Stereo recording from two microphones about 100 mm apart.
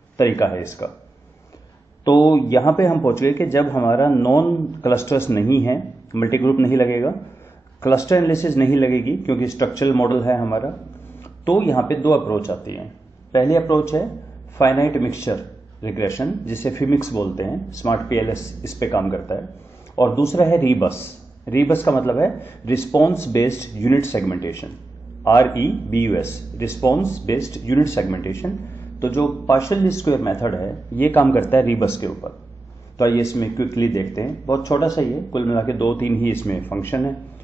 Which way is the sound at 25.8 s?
25° left (ahead or behind).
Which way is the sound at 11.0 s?
25° left (ahead or behind).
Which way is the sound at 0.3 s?
30° left (ahead or behind).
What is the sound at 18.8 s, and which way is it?
A man's voice, 30° left (ahead or behind).